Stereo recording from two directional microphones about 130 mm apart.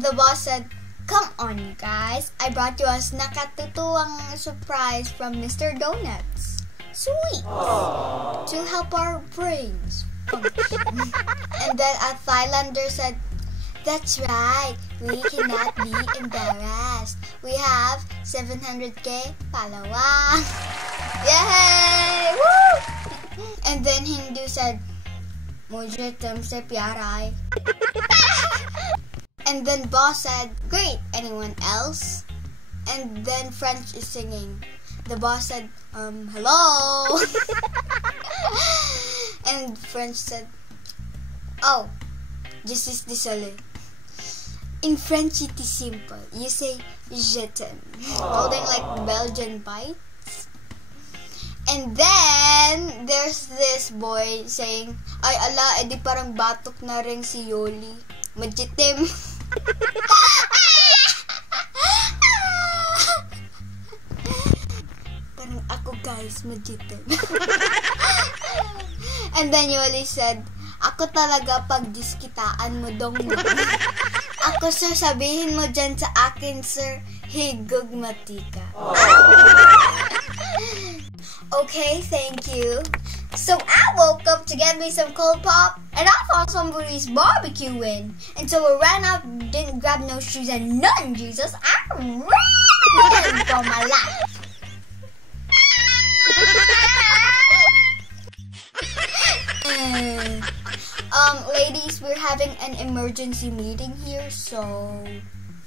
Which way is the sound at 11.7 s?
50° right (ahead or behind).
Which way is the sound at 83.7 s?
50° right (ahead or behind).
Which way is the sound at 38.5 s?
50° right (ahead or behind).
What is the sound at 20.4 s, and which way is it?
Music, centre (ahead or behind).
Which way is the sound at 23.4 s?
50° right (ahead or behind).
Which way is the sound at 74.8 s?
45° right (ahead or behind).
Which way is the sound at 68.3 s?
Centre (ahead or behind).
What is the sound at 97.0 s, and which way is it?
Baby cry, centre (ahead or behind).